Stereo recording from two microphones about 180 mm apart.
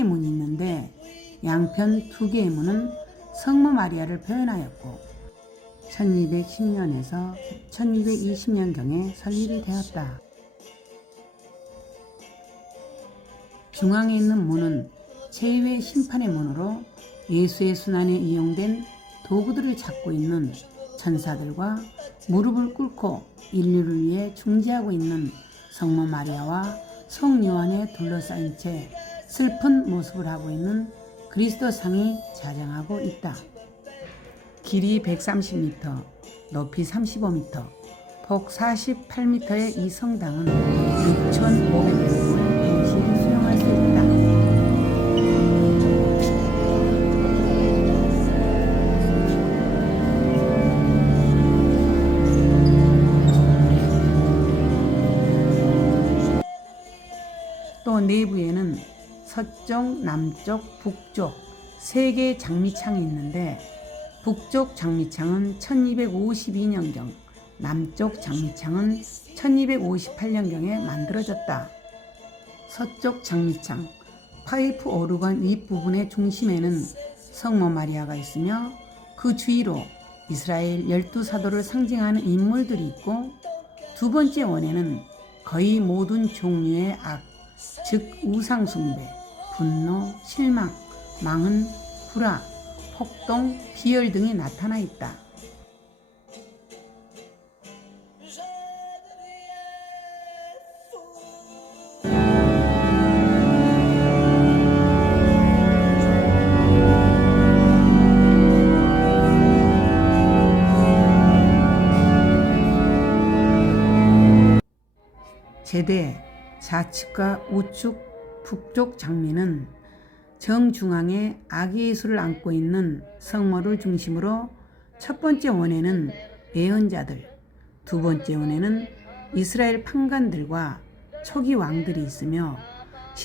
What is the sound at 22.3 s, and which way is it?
Speech, 20° left (ahead or behind).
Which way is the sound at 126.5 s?
15° left (ahead or behind).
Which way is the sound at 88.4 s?
15° left (ahead or behind).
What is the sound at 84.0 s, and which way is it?
Speech, 15° left (ahead or behind).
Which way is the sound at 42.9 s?
10° left (ahead or behind).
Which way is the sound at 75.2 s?
20° left (ahead or behind).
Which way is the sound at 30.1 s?
25° left (ahead or behind).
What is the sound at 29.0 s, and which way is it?
Music, 40° left (ahead or behind).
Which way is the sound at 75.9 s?
15° left (ahead or behind).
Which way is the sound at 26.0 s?
25° left (ahead or behind).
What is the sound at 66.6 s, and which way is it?
Speech, 15° left (ahead or behind).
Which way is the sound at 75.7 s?
35° left (ahead or behind).